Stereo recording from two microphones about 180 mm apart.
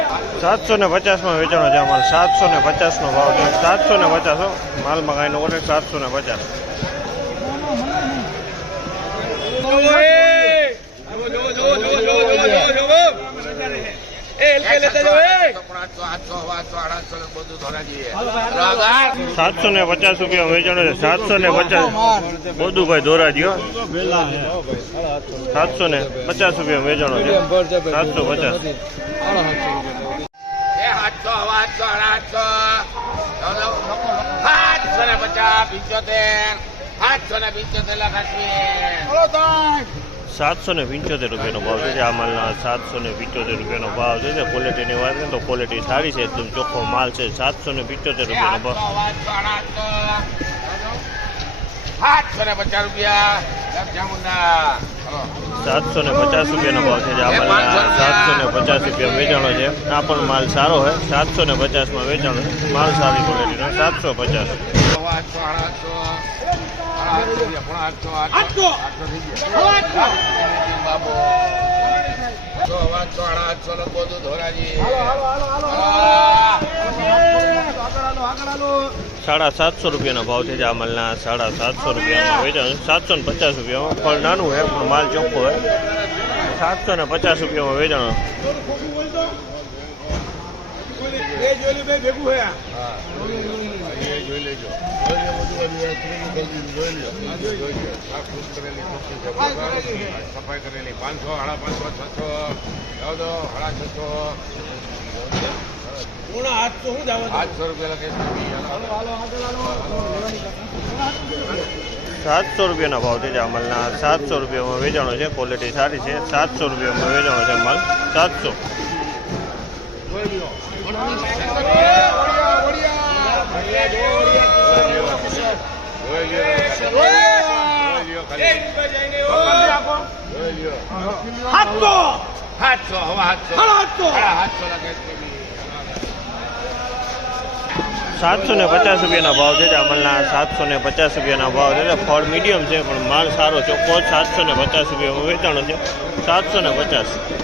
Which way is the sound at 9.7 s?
65° right (ahead or behind).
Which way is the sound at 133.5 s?
20° right (ahead or behind).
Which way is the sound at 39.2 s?
45° right (ahead or behind).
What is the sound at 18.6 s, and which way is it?
Speech, 25° right (ahead or behind).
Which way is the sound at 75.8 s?
35° right (ahead or behind).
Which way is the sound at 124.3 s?
60° right (ahead or behind).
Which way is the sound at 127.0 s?
60° right (ahead or behind).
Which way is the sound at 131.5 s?
10° right (ahead or behind).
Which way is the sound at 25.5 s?
Centre (ahead or behind).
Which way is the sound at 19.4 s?
5° right (ahead or behind).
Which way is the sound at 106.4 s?
15° right (ahead or behind).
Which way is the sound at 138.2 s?
5° right (ahead or behind).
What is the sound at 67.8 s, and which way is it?
Speech, 20° right (ahead or behind).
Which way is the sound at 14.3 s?
60° right (ahead or behind).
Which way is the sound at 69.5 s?
40° right (ahead or behind).